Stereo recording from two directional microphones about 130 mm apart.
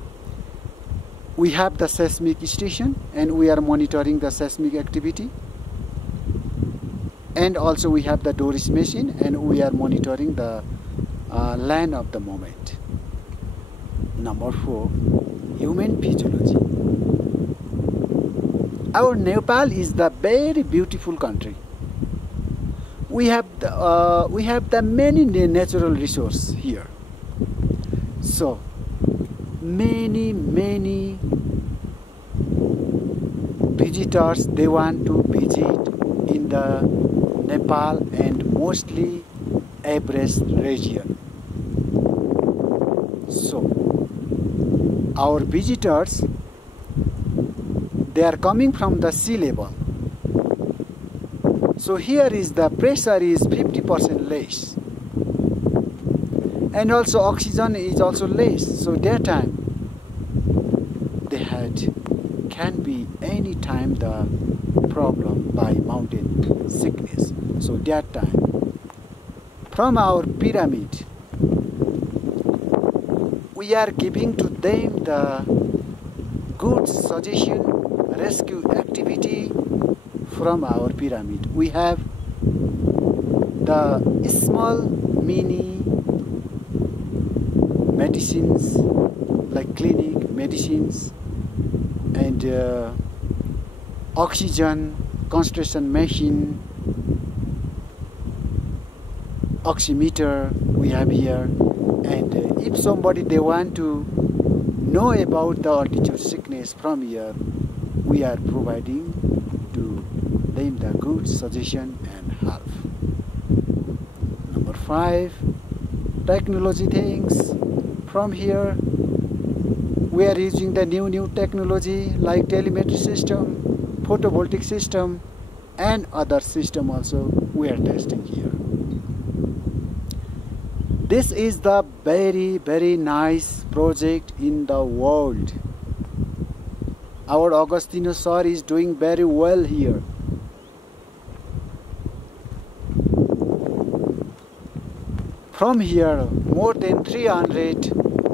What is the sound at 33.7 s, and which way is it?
Speech, 10° right (ahead or behind).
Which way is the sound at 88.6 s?
10° right (ahead or behind).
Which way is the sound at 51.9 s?
10° right (ahead or behind).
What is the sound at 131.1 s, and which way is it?
Speech, 10° right (ahead or behind).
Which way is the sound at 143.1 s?
45° left (ahead or behind).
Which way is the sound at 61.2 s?
10° right (ahead or behind).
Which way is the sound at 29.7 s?
10° right (ahead or behind).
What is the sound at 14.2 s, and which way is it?
Speech, 10° right (ahead or behind).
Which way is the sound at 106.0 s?
10° right (ahead or behind).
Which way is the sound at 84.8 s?
10° right (ahead or behind).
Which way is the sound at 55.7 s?
40° left (ahead or behind).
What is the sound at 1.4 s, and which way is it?
Speech, 10° right (ahead or behind).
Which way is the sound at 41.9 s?
45° left (ahead or behind).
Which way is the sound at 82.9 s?
45° left (ahead or behind).